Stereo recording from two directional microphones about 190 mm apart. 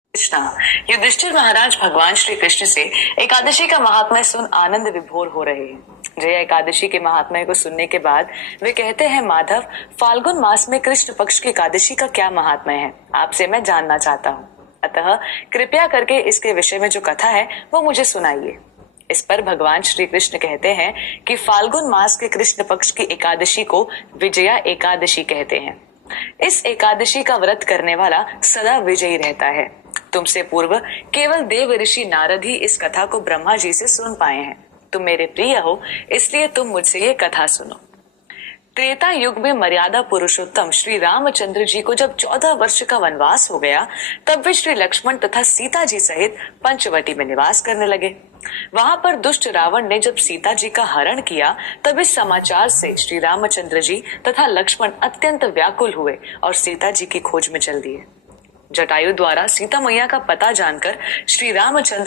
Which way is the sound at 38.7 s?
45° left (ahead or behind).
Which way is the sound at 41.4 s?
45° left (ahead or behind).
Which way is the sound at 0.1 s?
45° left (ahead or behind).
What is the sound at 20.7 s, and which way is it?
A woman's voice, 45° left (ahead or behind).